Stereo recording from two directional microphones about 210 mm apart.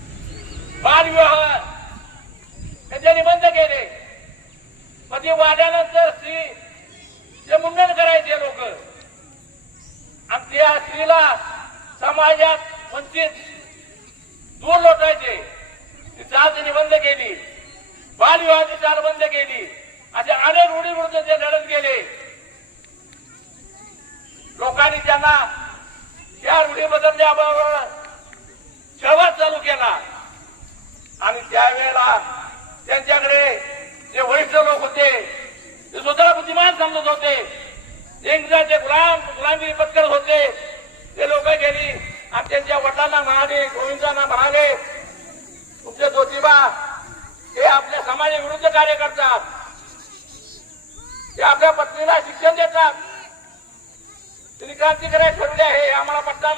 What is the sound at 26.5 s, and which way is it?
A man's voice, 25° right (ahead or behind).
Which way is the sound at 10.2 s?
25° right (ahead or behind).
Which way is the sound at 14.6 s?
25° right (ahead or behind).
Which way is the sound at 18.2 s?
25° right (ahead or behind).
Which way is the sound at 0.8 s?
25° right (ahead or behind).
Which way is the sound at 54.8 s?
20° right (ahead or behind).